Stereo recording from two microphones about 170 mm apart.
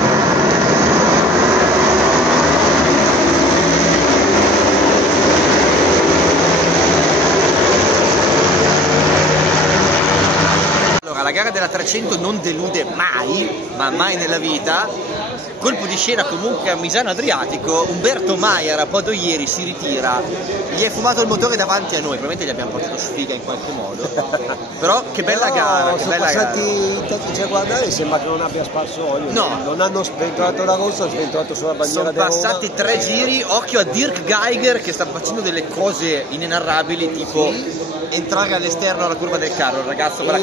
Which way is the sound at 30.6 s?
20° left (ahead or behind).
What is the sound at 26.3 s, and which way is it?
Speech, 20° left (ahead or behind).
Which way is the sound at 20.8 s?
15° right (ahead or behind).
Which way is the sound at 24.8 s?
15° right (ahead or behind).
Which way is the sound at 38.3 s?
20° right (ahead or behind).